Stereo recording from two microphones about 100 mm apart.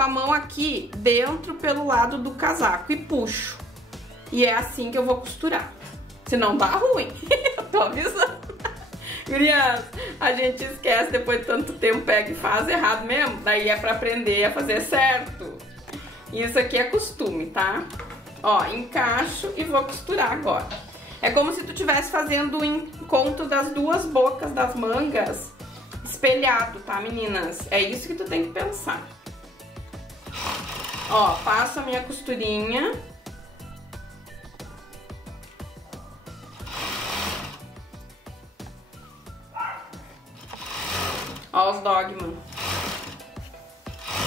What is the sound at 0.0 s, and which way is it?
Speech, 25° right (ahead or behind).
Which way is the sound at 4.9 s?
35° right (ahead or behind).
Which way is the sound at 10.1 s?
20° right (ahead or behind).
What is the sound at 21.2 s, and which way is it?
A woman's voice, 35° right (ahead or behind).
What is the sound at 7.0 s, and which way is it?
Music, 25° right (ahead or behind).